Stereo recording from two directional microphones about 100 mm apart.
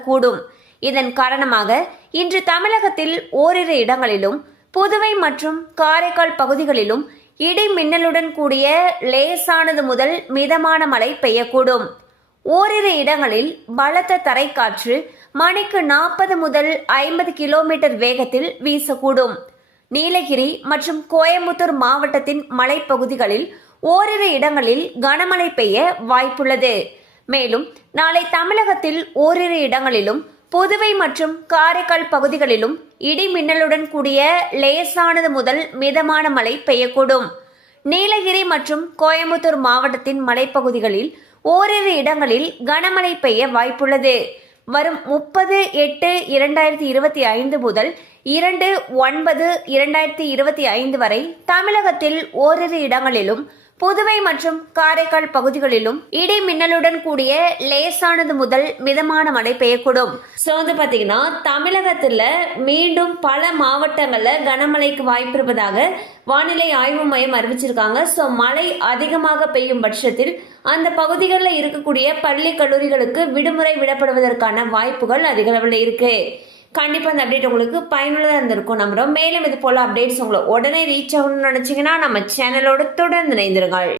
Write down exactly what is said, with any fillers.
கூடும். இதன் காரணமாக இன்று தமிழகத்தில் ஓரிரு இடங்களிலும் புதுவை மற்றும் காரைக்கால் பகுதிகளிலும் இடி மின்னலுடன் கூடிய லேசானது முதல் மிதமான மழை பெய்யக்கூடும். ஓரிரு இடங்களில் பலத்த தரைக்காற்று மணிக்கு நாற்பது முதல் ஐம்பது கிலோமீட்டர் வேகத்தில் வீசக்கூடும். நீலகிரி மற்றும் கோயம்புத்தூர் மாவட்டத்தின் மலைப்பகுதிகளில் ஓரிரு இடங்களில் கனமழை பெய்ய வாய்ப்புள்ளது. மேலும் நாளை தமிழகத்தில் ஓரிரு இடங்களிலும் புதுவை மற்றும் காரைக்கால் பகுதிகளிலும் இடி மின்னலுடன் கூடிய லேசானது முதல் மிதமான மழை பெய்யக்கூடும். நீலகிரி மற்றும் கோயம்புத்தூர் மாவட்டத்தின் மலைப்பகுதிகளில் ஓரிரு இடங்களில் கனமழை பெய்ய வாய்ப்புள்ளது. வரும் முப்பது எட்டு இரண்டாயிரத்தி இருபத்தி ஐந்து முதல் இரண்டு ஒன்பது இரண்டாயிரத்தி இருபத்தி ஐந்து வரை தமிழகத்தில் ஓரிரு இடங்களிலும் புதுவை மற்றும் காரைக்கால் பகுதிகளிலும் இடி மின்னலுடன் கூடிய லேசானது முதல் மிதமான மழை பெய்யக்கூடும். சோ வந்து பாத்தீங்கன்னா தமிழகத்துல மீண்டும் பல மாவட்டங்கள்ல கனமழைக்கு வாய்ப்பு இருப்பதாக வானிலை ஆய்வு மையம் அறிவிச்சிருக்காங்க. சோ மழை அதிகமாக பெய்யும் பட்சத்தில் அந்த பகுதிகளில் இருக்கக்கூடிய பள்ளி கல்லூரிகளுக்கு விடுமுறை விடப்படுவதற்கான வாய்ப்புகள் அதிக அளவில் இருக்கு. கண்டிப்பா இந்த அப்டேட் உங்களுக்கு பயனுள்ளதா இருந்திருக்கும் நம்புறோம். மேலும் இது போல அப்டேட்ஸ் உங்களை உடனே ரீச் ஆகணும்னு நினைச்சீங்கன்னா நம்ம சேனலோட தொடர்ந்து இணைந்திருங்கள்.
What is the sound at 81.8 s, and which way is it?
A woman's voice, 10° right (ahead or behind).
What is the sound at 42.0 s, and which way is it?
A woman's voice, 15° right (ahead or behind).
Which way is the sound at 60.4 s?
60° right (ahead or behind).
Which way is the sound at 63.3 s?
60° right (ahead or behind).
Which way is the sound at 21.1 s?
25° right (ahead or behind).